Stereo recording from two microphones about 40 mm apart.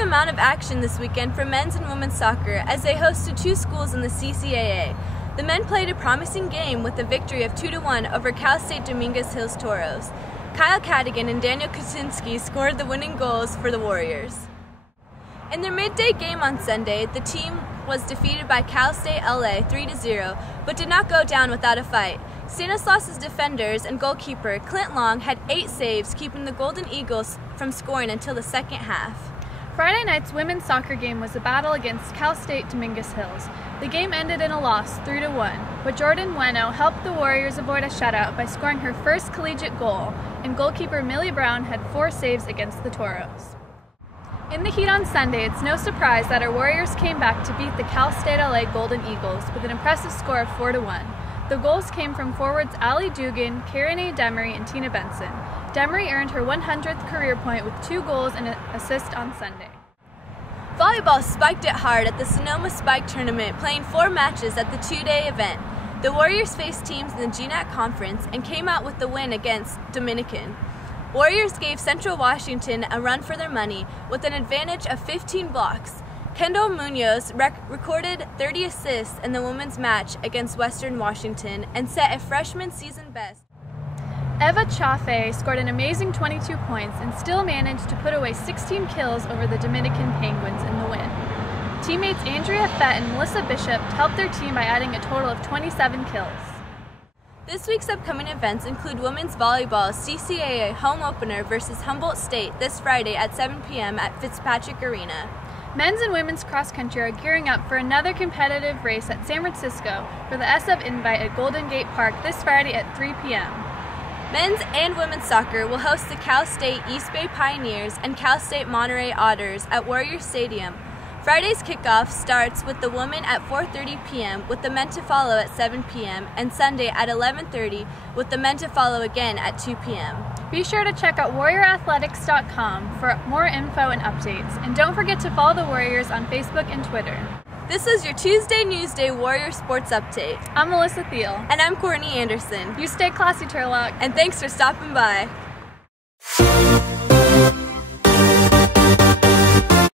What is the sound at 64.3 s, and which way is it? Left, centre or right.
Vehicle, centre.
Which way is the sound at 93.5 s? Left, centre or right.
Centre.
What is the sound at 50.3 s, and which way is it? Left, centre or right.
Speech, right.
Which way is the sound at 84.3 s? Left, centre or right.
Centre.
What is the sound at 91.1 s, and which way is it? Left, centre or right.
Vehicle, right.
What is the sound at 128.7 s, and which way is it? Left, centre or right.
Speech, centre.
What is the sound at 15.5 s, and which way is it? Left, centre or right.
Speech, centre.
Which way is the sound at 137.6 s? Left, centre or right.
Centre.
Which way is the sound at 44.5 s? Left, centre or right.
Centre.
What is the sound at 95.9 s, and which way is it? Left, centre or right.
Speech, centre.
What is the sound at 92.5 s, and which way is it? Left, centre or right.
Speech, right.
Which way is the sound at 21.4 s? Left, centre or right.
Centre.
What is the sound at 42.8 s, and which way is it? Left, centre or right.
Speech, centre.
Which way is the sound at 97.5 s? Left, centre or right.
Centre.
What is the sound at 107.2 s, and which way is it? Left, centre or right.
A woman's voice, centre.